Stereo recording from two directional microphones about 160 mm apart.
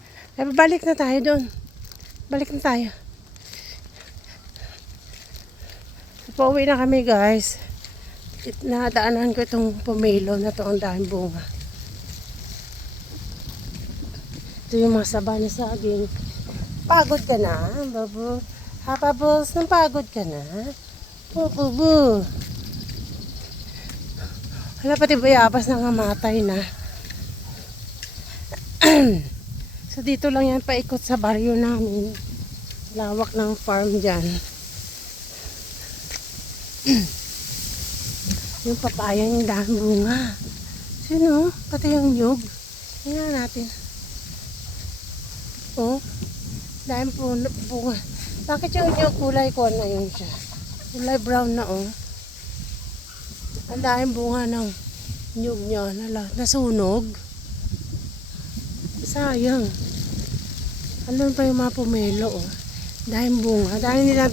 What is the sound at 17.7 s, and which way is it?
Speech, 5° right (ahead or behind).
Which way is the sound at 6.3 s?
10° right (ahead or behind).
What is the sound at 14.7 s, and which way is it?
Speech, 5° left (ahead or behind).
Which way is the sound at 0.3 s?
Centre (ahead or behind).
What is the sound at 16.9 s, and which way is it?
Speech, 20° right (ahead or behind).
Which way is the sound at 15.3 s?
20° left (ahead or behind).